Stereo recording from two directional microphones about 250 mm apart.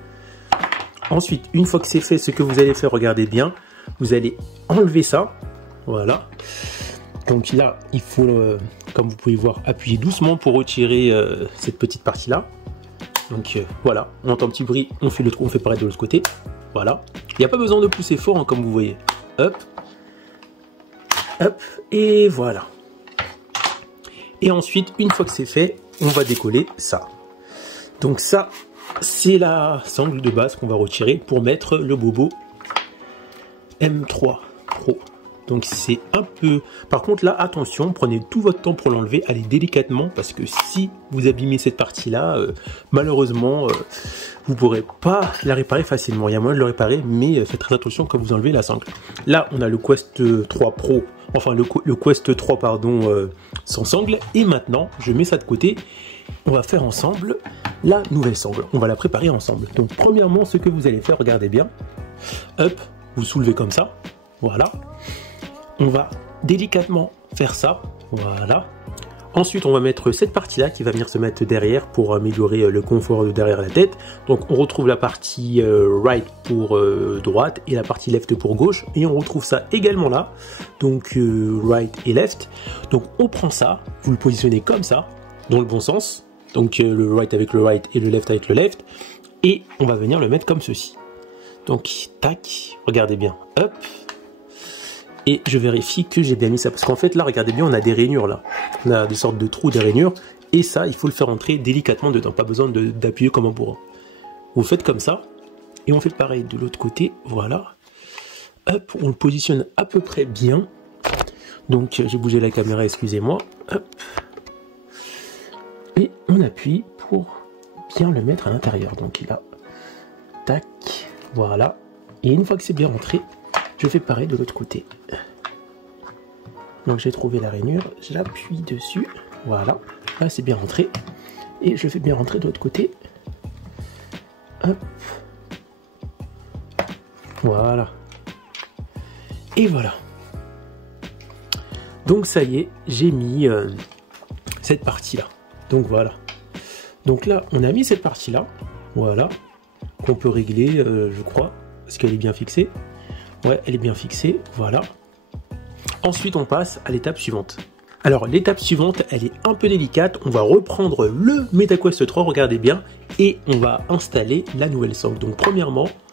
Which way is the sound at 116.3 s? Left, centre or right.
Right.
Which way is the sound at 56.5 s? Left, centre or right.
Right.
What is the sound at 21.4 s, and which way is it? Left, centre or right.
Speech, centre.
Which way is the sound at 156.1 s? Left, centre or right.
Centre.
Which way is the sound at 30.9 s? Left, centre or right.
Right.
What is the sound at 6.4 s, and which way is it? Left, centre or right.
Speech, right.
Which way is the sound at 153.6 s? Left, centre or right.
Right.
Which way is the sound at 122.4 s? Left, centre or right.
Right.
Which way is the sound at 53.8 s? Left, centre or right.
Right.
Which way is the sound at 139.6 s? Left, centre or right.
Right.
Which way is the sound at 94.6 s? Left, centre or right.
Centre.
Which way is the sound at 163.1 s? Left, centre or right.
Right.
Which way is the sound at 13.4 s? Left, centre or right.
Right.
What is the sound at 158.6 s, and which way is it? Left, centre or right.
Speech, right.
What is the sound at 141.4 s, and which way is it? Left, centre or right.
Music, centre.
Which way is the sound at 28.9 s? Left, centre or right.
Centre.